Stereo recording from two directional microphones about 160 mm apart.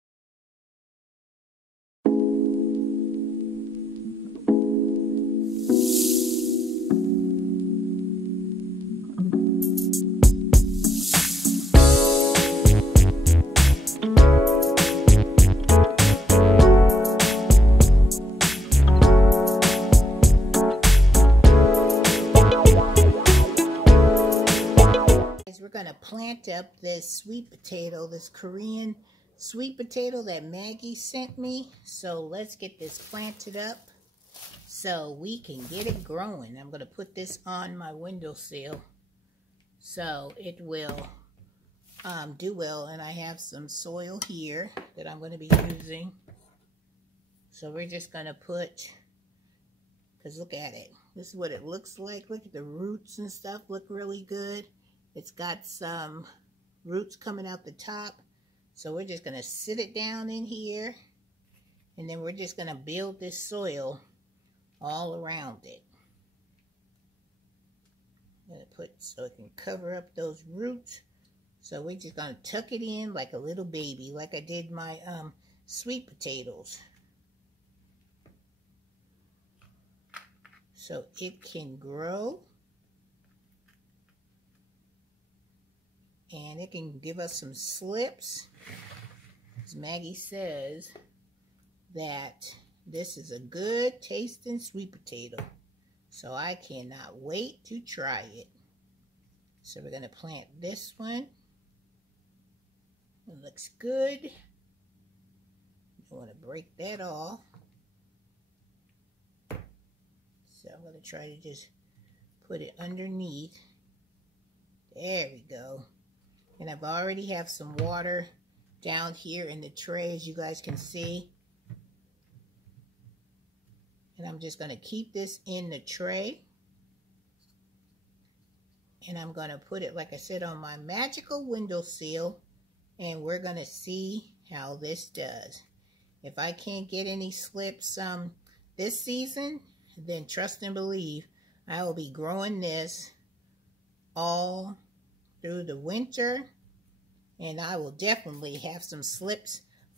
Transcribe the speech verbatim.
Plant up this sweet potato, this Korean sweet potato that Maggie sent me. So let's get this planted up so we can get it growing. I'm going to put this on my windowsill so it will um, do well. And I have some soil here that I'm going to be using. So we're just going to put, because look at it. This is what it looks like. Look at the roots and stuff, look really good. It's got some roots coming out the top. So we're just going to sit it down in here. And then we're just going to build this soil all around it. I'm going to put so it can cover up those roots. So we're just going to tuck it in like a little baby, like I did my um, sweet potatoes. So it can grow. And it can give us some slips. As Maggie says that this is a good tasting sweet potato. So I cannot wait to try it. So we're going to plant this one. It looks good. I want to break that off. So I'm going to try to just put it underneath. There we go. And I've already have some water down here in the tray, as you guys can see. And I'm just going to keep this in the tray. And I'm going to put it, like I said, on my magical windowsill. And we're going to see how this does. If I can't get any slips um, this season, then trust and believe I will be growing this all through the winter, and I will definitely have some slips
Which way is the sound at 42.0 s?
20° right (ahead or behind).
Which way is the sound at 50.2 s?
20° right (ahead or behind).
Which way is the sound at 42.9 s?
25° right (ahead or behind).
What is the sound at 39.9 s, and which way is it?
Speech, 5° right (ahead or behind).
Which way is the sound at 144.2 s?
20° right (ahead or behind).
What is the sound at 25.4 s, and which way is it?
Speech, 20° right (ahead or behind).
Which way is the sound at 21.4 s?
Centre (ahead or behind).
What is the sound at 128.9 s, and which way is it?
Speech, 25° right (ahead or behind).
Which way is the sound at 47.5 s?
15° right (ahead or behind).